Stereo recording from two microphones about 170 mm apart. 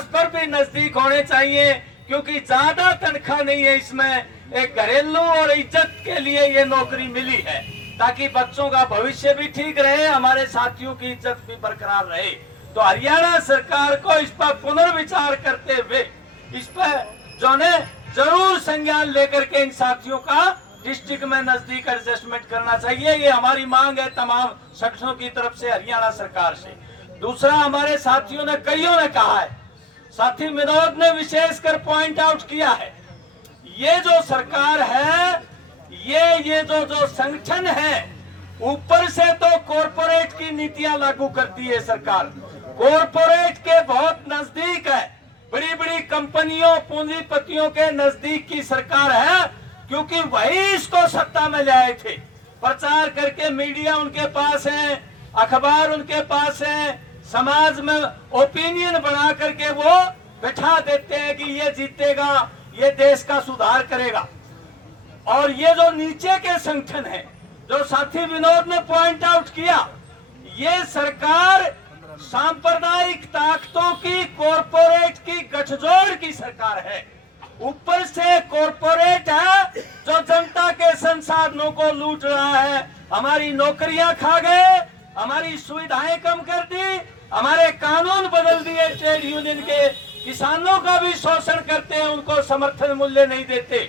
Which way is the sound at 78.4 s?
20° left (ahead or behind).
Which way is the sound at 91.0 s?
30° left (ahead or behind).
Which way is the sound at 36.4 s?
25° left (ahead or behind).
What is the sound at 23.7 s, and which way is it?
A man's voice, 25° left (ahead or behind).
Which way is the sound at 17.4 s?
25° left (ahead or behind).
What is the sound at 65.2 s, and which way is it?
A man's voice, 25° left (ahead or behind).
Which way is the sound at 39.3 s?
25° left (ahead or behind).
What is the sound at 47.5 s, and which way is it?
A man's voice, 20° left (ahead or behind).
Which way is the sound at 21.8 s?
25° left (ahead or behind).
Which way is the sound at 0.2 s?
25° left (ahead or behind).